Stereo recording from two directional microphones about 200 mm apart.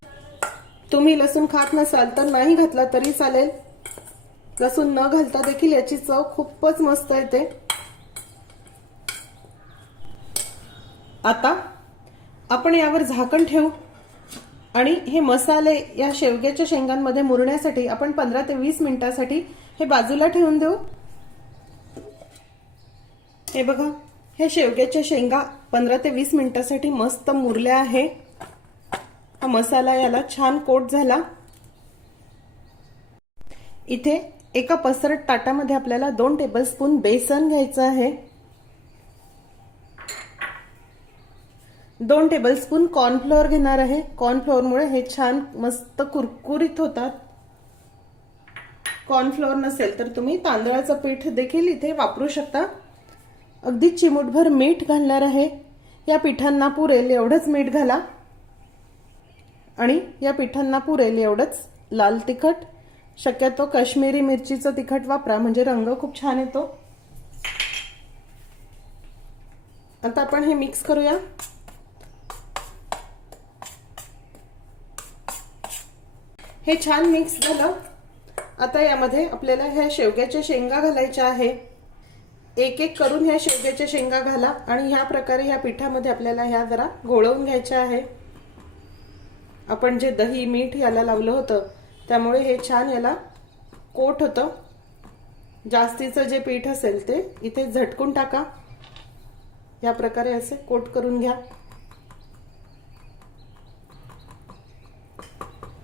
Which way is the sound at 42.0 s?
10° left (ahead or behind).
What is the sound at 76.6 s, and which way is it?
A woman's voice, 45° left (ahead or behind).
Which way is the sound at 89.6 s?
50° left (ahead or behind).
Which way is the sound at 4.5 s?
45° left (ahead or behind).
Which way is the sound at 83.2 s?
55° left (ahead or behind).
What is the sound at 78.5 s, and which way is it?
A woman's voice, 55° left (ahead or behind).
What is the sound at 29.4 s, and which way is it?
A woman's voice, 40° left (ahead or behind).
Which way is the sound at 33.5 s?
5° left (ahead or behind).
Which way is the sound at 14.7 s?
30° left (ahead or behind).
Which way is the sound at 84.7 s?
50° left (ahead or behind).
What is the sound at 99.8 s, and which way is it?
A woman's voice, 50° left (ahead or behind).